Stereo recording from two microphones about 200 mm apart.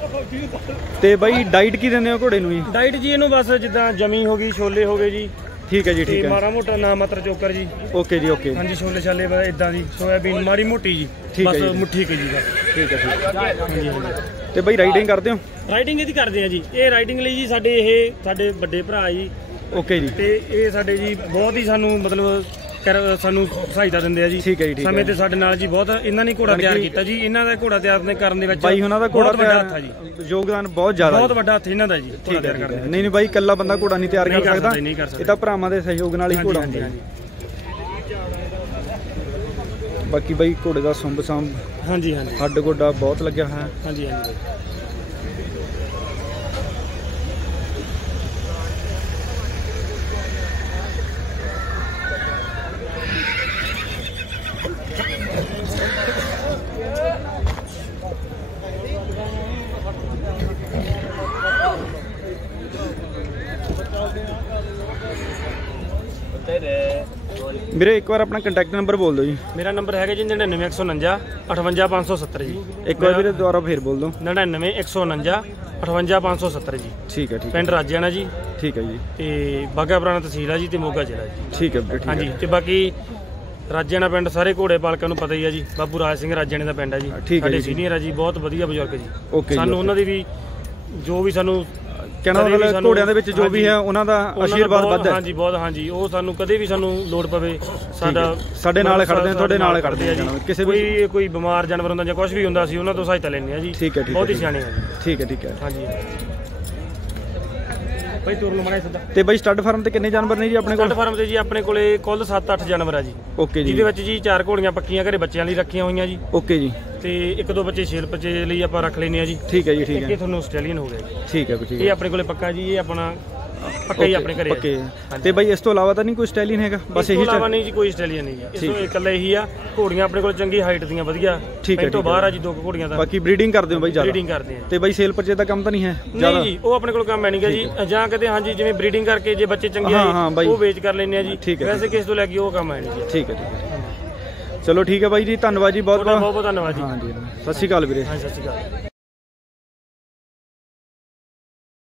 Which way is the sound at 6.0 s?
50° left (ahead or behind).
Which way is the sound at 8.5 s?
55° left (ahead or behind).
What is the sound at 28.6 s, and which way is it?
A man's voice, centre (ahead or behind).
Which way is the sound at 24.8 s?
60° left (ahead or behind).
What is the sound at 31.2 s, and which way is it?
Speech, 55° left (ahead or behind).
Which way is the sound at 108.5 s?
55° right (ahead or behind).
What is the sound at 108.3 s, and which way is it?
Speech, 55° right (ahead or behind).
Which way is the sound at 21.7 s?
55° left (ahead or behind).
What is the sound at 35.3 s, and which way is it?
A man's voice, centre (ahead or behind).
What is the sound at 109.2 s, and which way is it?
Speech, centre (ahead or behind).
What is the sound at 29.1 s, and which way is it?
Speech, 55° left (ahead or behind).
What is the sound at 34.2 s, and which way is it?
Speech, 50° left (ahead or behind).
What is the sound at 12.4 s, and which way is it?
Speech, 40° left (ahead or behind).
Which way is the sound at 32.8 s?
Centre (ahead or behind).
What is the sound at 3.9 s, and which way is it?
Speech, 30° left (ahead or behind).